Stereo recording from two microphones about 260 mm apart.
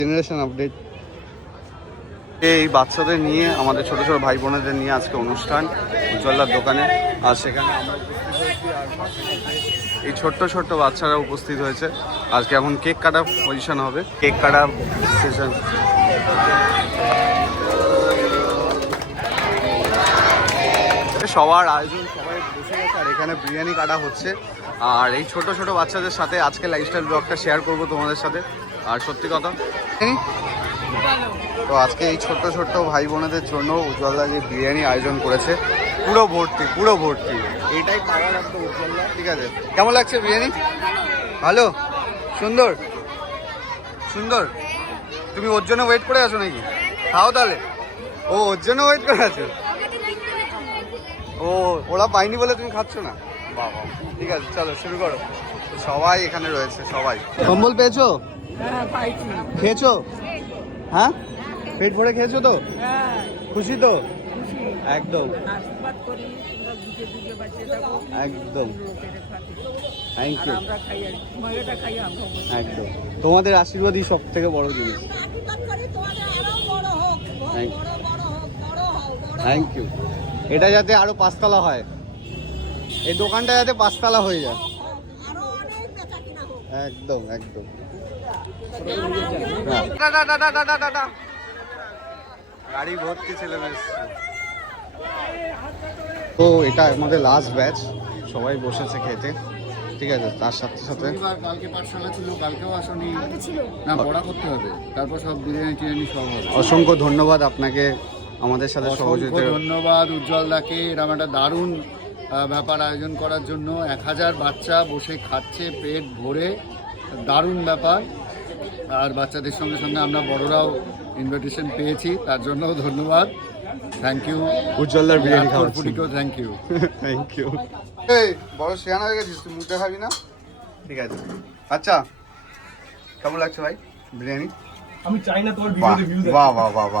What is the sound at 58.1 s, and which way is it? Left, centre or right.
Speech, centre.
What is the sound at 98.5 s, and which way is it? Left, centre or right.
A man's voice, centre.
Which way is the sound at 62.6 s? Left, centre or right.
Right.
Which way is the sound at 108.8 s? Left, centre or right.
Centre.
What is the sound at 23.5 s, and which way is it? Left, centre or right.
Speech, centre.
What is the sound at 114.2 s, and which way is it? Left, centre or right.
Speech, left.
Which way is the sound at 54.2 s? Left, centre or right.
Centre.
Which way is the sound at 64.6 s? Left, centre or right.
Right.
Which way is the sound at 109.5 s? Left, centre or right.
Left.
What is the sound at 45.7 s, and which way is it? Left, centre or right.
Speech, centre.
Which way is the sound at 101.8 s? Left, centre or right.
Left.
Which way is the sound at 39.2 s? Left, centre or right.
Centre.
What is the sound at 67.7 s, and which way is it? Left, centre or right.
Speech, right.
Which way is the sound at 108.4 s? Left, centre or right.
Left.